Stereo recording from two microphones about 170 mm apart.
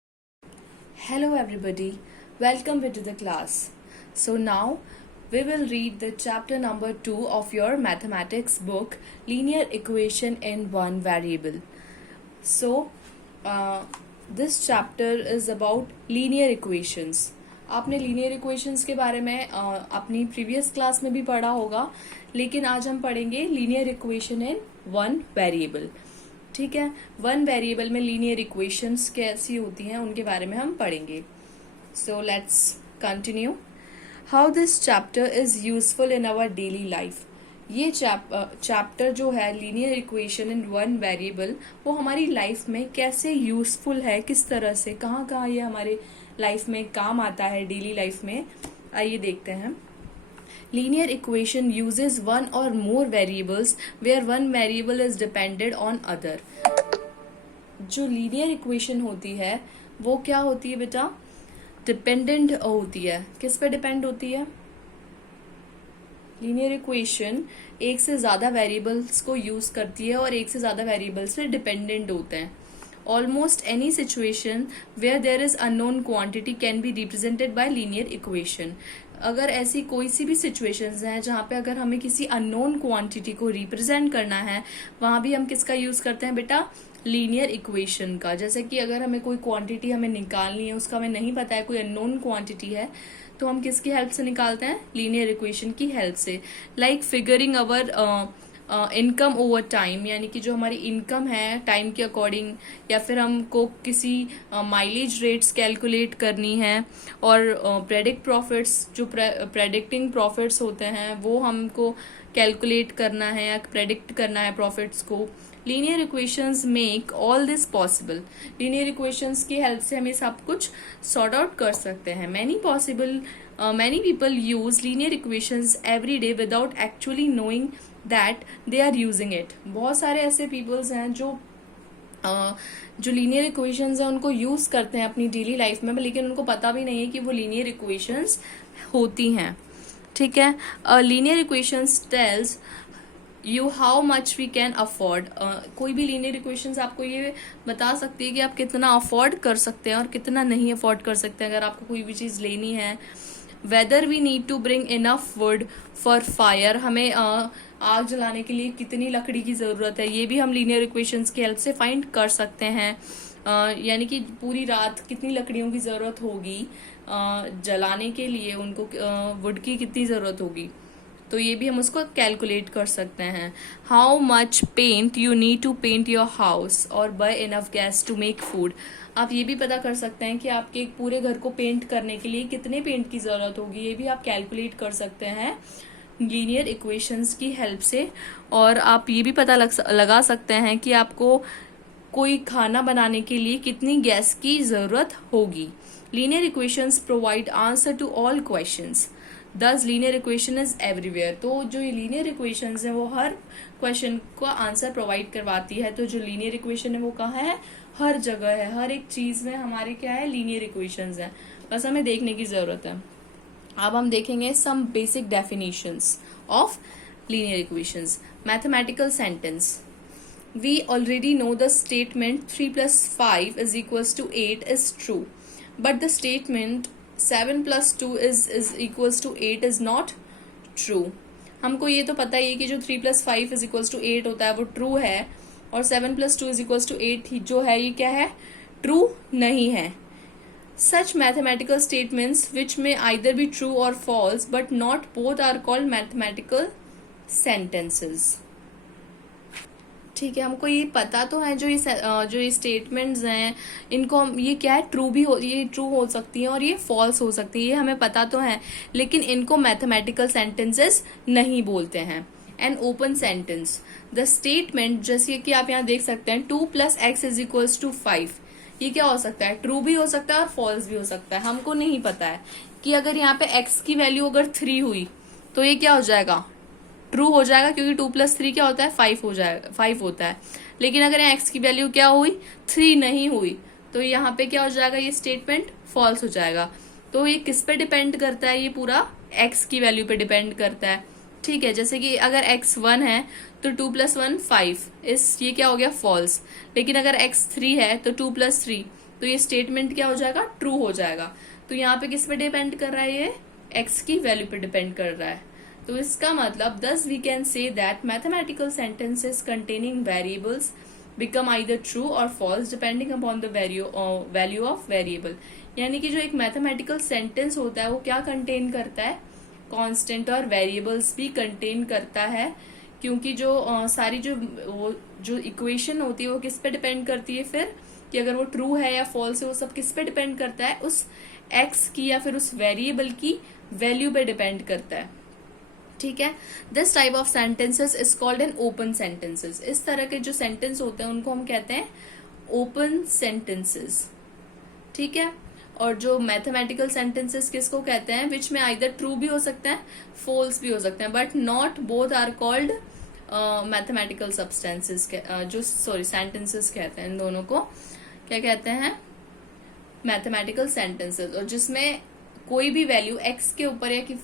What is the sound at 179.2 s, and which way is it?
A woman's voice, 55° left (ahead or behind).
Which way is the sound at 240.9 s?
45° left (ahead or behind).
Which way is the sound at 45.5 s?
40° left (ahead or behind).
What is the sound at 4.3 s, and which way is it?
A woman's voice, 55° left (ahead or behind).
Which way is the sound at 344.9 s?
50° left (ahead or behind).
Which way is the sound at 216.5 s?
50° left (ahead or behind).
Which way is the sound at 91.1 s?
45° left (ahead or behind).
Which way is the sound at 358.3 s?
70° left (ahead or behind).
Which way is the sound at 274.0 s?
45° left (ahead or behind).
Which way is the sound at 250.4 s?
50° left (ahead or behind).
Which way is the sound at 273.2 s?
25° left (ahead or behind).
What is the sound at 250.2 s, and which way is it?
A woman's voice, 45° left (ahead or behind).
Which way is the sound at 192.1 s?
40° left (ahead or behind).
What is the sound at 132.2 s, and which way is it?
A woman's voice, 55° left (ahead or behind).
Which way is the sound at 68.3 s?
45° left (ahead or behind).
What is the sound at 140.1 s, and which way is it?
A woman's voice, 80° left.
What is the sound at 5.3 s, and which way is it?
A woman's voice, 45° left (ahead or behind).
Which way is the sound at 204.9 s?
50° left (ahead or behind).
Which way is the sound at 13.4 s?
50° left (ahead or behind).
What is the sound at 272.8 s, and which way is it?
A woman's voice, 25° left (ahead or behind).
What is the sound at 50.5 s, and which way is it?
Speech, 40° left (ahead or behind).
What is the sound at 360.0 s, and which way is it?
A woman's voice, 50° left (ahead or behind).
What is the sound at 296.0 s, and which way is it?
A woman's voice, 55° left (ahead or behind).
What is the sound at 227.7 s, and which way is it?
A woman's voice, 50° left (ahead or behind).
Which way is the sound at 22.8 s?
40° left (ahead or behind).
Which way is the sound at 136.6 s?
50° left (ahead or behind).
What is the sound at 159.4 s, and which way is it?
A woman's voice, 50° left (ahead or behind).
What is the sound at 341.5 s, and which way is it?
A woman's voice, 50° left (ahead or behind).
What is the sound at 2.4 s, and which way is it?
A woman's voice, 45° left (ahead or behind).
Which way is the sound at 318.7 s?
45° left (ahead or behind).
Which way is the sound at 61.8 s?
55° left (ahead or behind).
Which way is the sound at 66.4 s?
35° left (ahead or behind).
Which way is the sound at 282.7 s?
50° left (ahead or behind).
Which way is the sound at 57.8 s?
35° left (ahead or behind).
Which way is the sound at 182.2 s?
45° left (ahead or behind).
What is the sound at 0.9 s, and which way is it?
A woman's voice, 45° left (ahead or behind).